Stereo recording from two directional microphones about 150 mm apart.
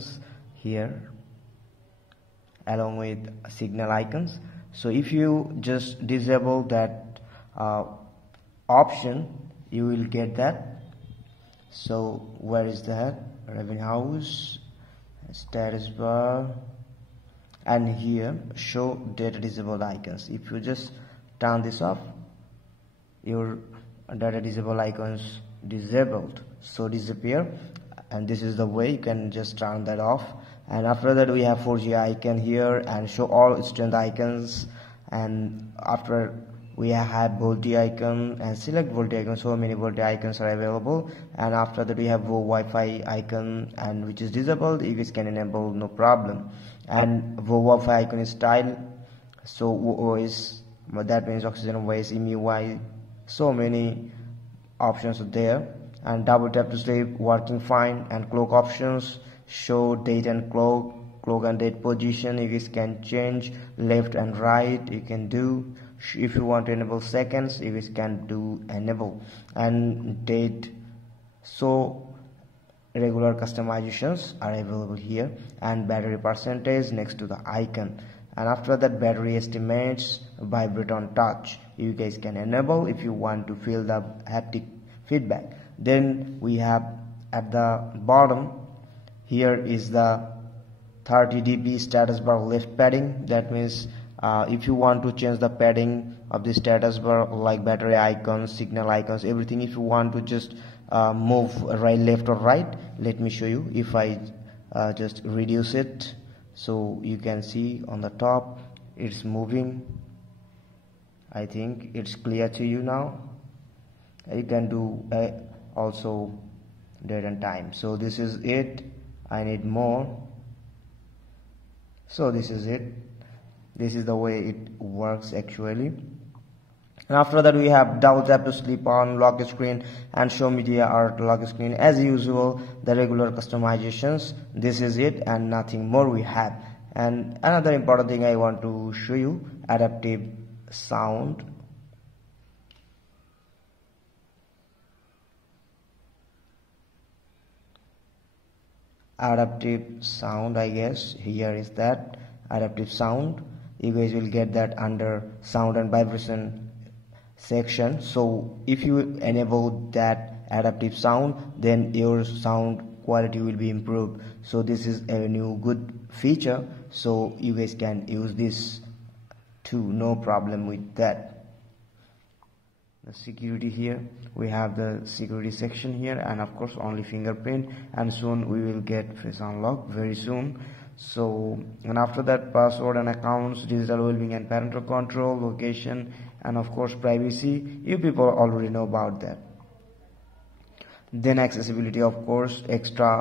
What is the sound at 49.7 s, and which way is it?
A man's voice, 20° left (ahead or behind).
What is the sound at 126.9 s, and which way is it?
A man's voice, 20° left (ahead or behind).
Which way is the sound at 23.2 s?
15° left (ahead or behind).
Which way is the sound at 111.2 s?
10° left (ahead or behind).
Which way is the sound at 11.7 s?
30° left (ahead or behind).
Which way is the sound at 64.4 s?
20° left (ahead or behind).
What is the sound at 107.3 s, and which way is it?
A man's voice, 25° left (ahead or behind).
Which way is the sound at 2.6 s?
10° left (ahead or behind).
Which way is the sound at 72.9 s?
20° left (ahead or behind).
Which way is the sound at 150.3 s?
20° left (ahead or behind).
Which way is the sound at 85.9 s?
20° left (ahead or behind).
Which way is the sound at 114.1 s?
15° left (ahead or behind).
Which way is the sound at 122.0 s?
15° left (ahead or behind).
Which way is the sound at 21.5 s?
15° left (ahead or behind).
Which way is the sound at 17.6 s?
20° left (ahead or behind).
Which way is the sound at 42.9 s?
20° left (ahead or behind).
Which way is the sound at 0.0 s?
15° left (ahead or behind).